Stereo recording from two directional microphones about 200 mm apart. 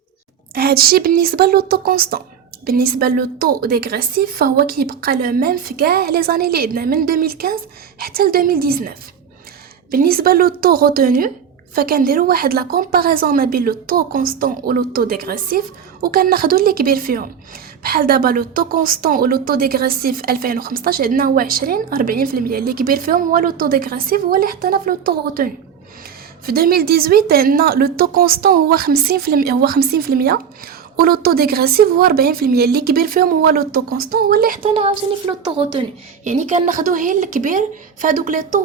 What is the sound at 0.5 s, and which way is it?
A woman's voice, 50° right (ahead or behind).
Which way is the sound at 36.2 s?
35° right (ahead or behind).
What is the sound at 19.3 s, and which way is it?
A woman's voice, 50° right (ahead or behind).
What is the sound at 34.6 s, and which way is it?
Speech, 30° right (ahead or behind).